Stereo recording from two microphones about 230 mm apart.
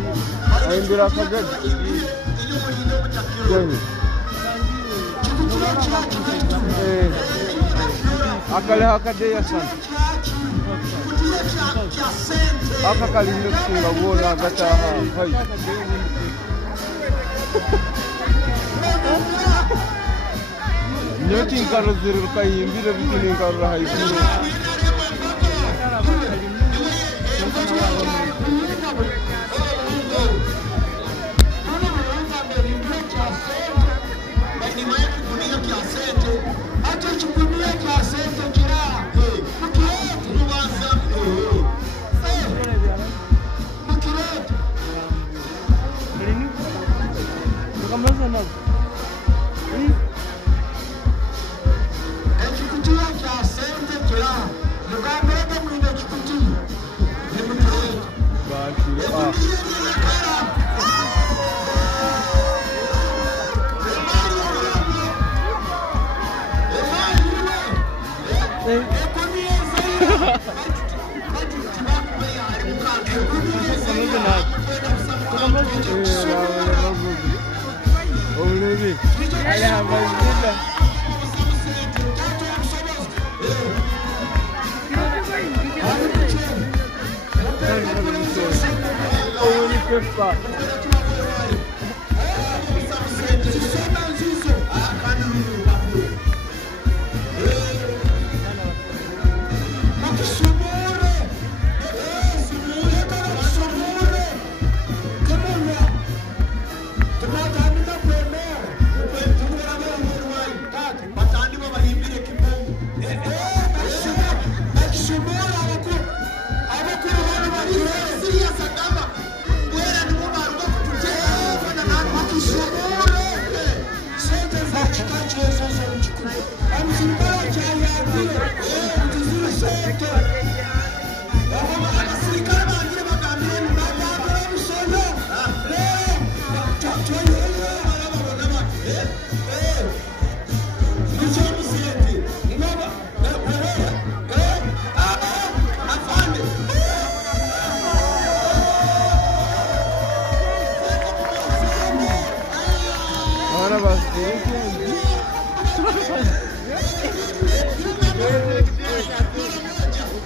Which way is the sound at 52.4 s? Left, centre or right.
Centre.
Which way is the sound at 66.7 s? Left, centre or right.
Centre.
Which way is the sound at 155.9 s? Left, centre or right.
Right.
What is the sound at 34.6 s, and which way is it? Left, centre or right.
Music, right.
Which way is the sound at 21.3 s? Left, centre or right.
Centre.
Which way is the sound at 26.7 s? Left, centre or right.
Centre.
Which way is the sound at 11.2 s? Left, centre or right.
Centre.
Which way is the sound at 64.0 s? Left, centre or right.
Centre.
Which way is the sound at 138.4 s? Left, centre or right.
Right.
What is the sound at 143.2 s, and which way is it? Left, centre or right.
Music, right.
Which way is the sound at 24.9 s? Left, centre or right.
Centre.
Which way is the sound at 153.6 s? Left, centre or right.
Centre.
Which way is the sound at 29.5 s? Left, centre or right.
Right.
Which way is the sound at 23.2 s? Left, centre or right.
Centre.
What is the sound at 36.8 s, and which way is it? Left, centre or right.
Music, centre.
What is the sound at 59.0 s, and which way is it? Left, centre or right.
Music, centre.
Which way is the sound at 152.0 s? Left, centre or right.
Right.